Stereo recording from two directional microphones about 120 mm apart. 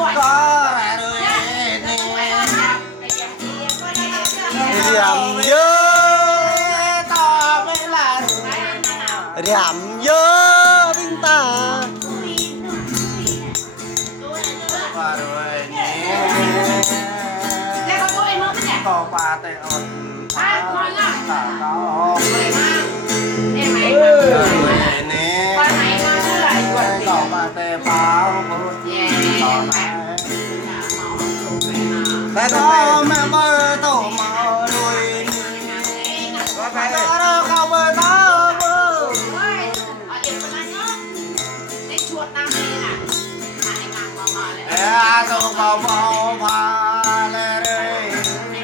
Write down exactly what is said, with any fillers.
Ramyo Ramyo Binta Pate on Tao mẹ mơ tổ mơ đuôi Tao không mơ tao mơ Ê, tôi không mơ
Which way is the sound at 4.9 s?
45° left (ahead or behind).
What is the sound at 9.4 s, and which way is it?
Music, 45° left (ahead or behind).